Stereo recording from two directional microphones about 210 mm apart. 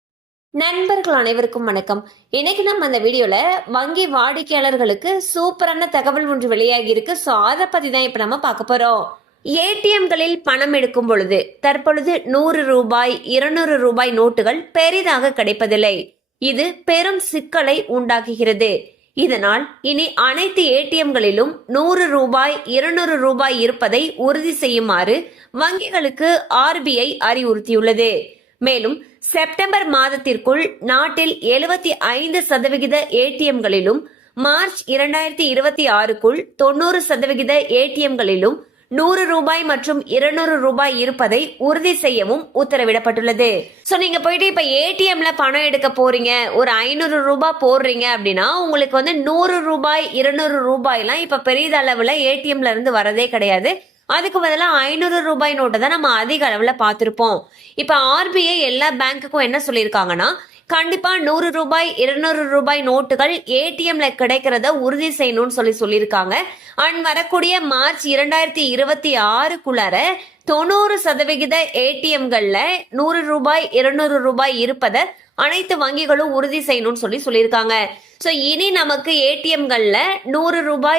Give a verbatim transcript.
நண்பர்கள் அனைவருக்கும் வணக்கம். இன்னைக்கு நம்ம அந்த வீடியோல வங்கி வாடிக்கையாளர்களுக்கு சூப்பரான தகவல் ஒன்று வெளியாகி இருக்கு. ஸோ அதை பத்தி தான் இப்ப நம்ம பார்க்க போறோம். ஏடிஎம்களில் பணம் எடுக்கும் பொழுது தற்பொழுது நூறு ரூபாய் இருநூறு ரூபாய் நோட்டுகள் பெரிதாக கிடைப்பதில்லை. இது பெரும் சிக்கலை உண்டாக்குகிறது. இதனால் இனி அனைத்து ஏடிஎம்களிலும் நூறு ரூபாய் இருநூறு ரூபாய் இருப்பதை உறுதி செய்யுமாறு வங்கிகளுக்கு ஆர்பிஐ அறிவுறுத்தியுள்ளது. மேலும் செப்டம்பர் மாதத்திற்குள் நாட்டில் எழுபத்தி ஐந்து சதவிகித ஏடிஎம்களிலும் மார்ச் இரண்டாயிரத்தி இருபத்தி ஆறுக்குள் தொண்ணூறு சதவிகித ஏடிஎம்களிலும் நூறு ரூபாய் மற்றும் இருநூறு ரூபாய் இருப்பதை உறுதி செய்யவும் உத்தரவிடப்பட்டுள்ளது. சோ நீங்க போயிட்டு இப்ப ஏடிஎம்ல பணம் எடுக்க போறீங்க, ஒரு ஐநூறு ரூபாய் போடுறீங்க அப்படின்னா உங்களுக்கு வந்து நூறு ரூபாய் இருநூறு ரூபாய் எல்லாம் இப்ப பெரிய அளவுல ஏடிஎம்ல இருந்து வரதே கிடையாது. அதுக்கு பதிலாக ஐநூறு ரூபாய் நோட்டை தான் நம்ம அதிக அளவுல பார்த்திருப்போம். இப்ப ஆர்பிஐ எல்லா பேங்குக்கும் என்ன சொல்லியிருக்காங்கன்னா, கண்டிப்பா நூறு ரூபாய் இருநூறு ரூபாய் நோட்டுகள் ஏடிஎம்ல கிடைக்கிறத உறுதி செய்யணும்னு சொல்லி சொல்லியிருக்காங்க. அண்ட் வரக்கூடிய மார்ச் இரண்டாயிரத்தி இருபத்தி ஆறுக்குள்ளார தொண்ணூறு சதவிகித ஏடிஎம்கள்ல நூறு ரூபாய் இருநூறு ரூபாய் இருப்பதை அனைத்து வங்கிகளும் உறுதி செய்யணும்னு சொல்லி சொல்லியிருக்காங்க. சோ இனி நமக்கு ஏடிஎம்கள்ல நூறு ரூபாய்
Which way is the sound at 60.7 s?
Centre (ahead or behind).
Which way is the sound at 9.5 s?
10° right (ahead or behind).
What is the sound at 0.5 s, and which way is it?
Speech, 20° right (ahead or behind).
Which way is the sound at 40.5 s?
5° right (ahead or behind).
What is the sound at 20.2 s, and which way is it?
A woman's voice, 5° right (ahead or behind).